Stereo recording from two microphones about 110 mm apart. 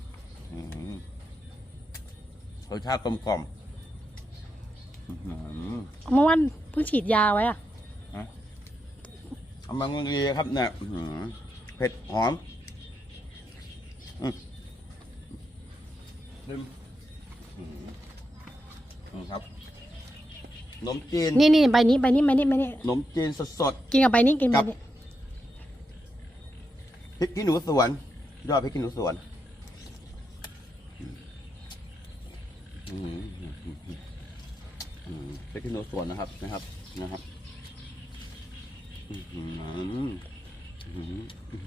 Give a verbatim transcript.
รสชาติกลมกล่อมเมื่อวันเพิ่งฉีดยาไว้อะเอามันดีครับเนี่ยเผ็ดหอมนี่ครับขนมจีนนี่นี่ใบนี้ใบนี้ใบนี้ใบนี้ขนมจีนสดๆกินกับใบนี้กินกับพริกขี้หนูสวนยอดพริกขี้หนูสวนพริกขี้หนูสวนนะครับนะครับนะครับ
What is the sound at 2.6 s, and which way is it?
Speech, 35° left (ahead or behind).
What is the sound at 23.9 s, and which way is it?
A woman's voice, 10° left (ahead or behind).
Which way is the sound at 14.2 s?
40° left (ahead or behind).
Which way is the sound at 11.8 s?
35° left (ahead or behind).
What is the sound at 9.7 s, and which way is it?
Speech, 45° left (ahead or behind).